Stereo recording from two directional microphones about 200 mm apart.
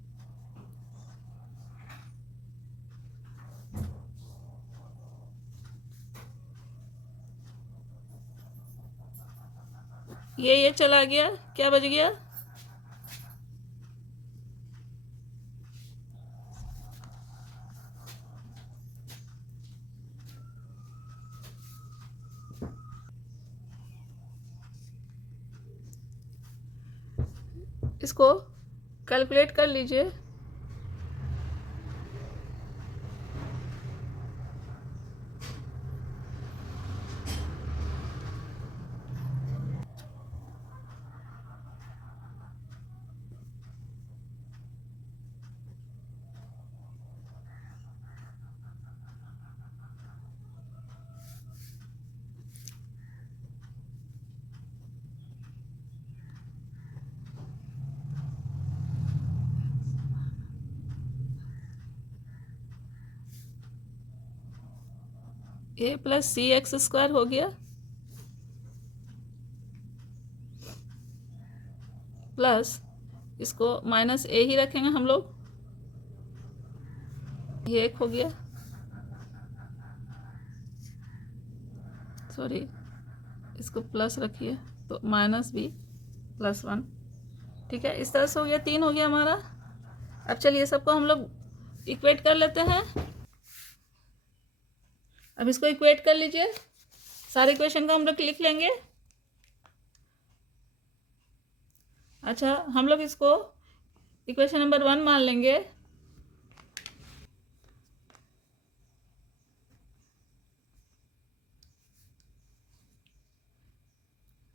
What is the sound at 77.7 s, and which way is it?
Speech, 25° left (ahead or behind).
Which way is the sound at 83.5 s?
25° left (ahead or behind).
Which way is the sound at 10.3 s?
30° left (ahead or behind).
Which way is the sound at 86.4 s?
5° left (ahead or behind).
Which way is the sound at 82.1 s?
25° left (ahead or behind).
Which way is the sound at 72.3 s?
25° left (ahead or behind).